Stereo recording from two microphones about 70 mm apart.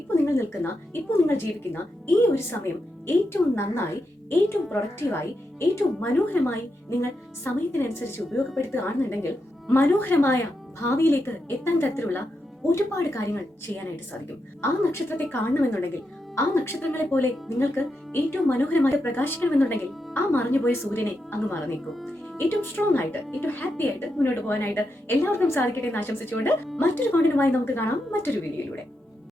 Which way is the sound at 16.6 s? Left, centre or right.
Left.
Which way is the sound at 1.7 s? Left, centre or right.
Left.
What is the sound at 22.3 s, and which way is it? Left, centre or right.
A woman's voice, left.